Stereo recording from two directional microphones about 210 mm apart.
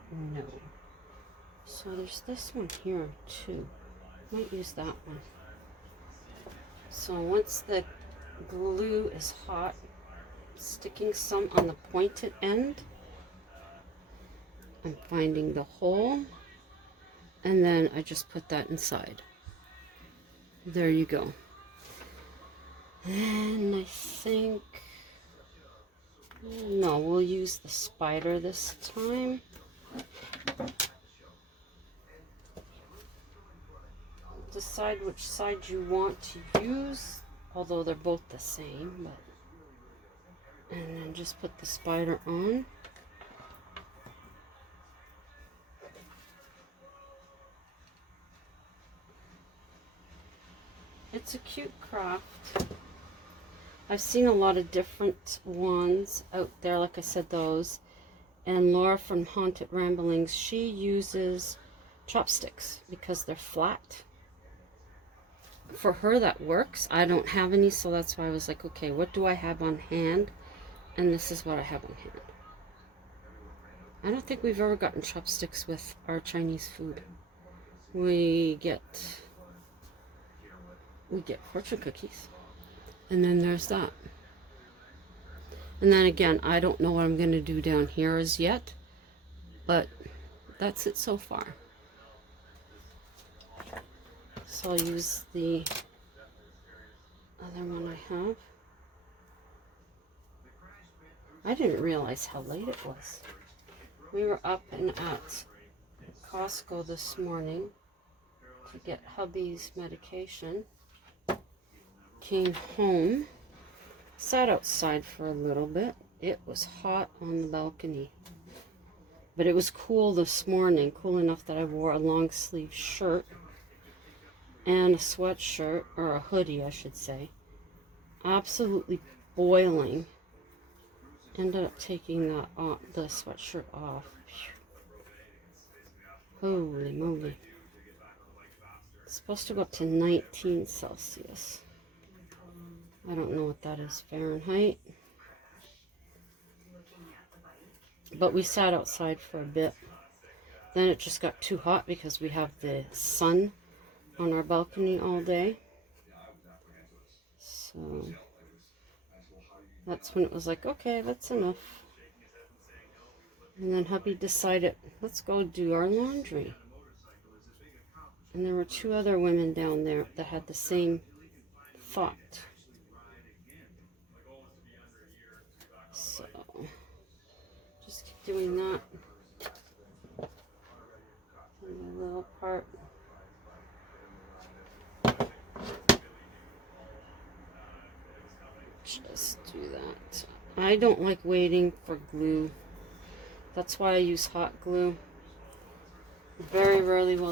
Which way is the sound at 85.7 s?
45° right (ahead or behind).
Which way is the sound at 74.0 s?
45° right (ahead or behind).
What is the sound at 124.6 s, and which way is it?
Speech, 35° right (ahead or behind).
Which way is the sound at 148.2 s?
35° right (ahead or behind).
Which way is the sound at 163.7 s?
35° right (ahead or behind).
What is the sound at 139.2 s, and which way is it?
Speech, 40° right (ahead or behind).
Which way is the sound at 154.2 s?
35° right (ahead or behind).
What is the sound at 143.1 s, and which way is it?
Speech, 40° right (ahead or behind).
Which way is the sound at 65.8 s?
45° right (ahead or behind).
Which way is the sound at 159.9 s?
35° right (ahead or behind).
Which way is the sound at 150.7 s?
35° right (ahead or behind).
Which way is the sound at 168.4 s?
40° right (ahead or behind).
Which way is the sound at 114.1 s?
45° right (ahead or behind).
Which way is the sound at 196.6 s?
40° right (ahead or behind).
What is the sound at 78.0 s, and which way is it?
Speech, 45° right (ahead or behind).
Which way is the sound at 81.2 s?
50° right (ahead or behind).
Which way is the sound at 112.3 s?
45° right (ahead or behind).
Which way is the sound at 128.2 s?
35° right (ahead or behind).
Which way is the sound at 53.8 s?
40° right (ahead or behind).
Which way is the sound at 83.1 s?
45° right (ahead or behind).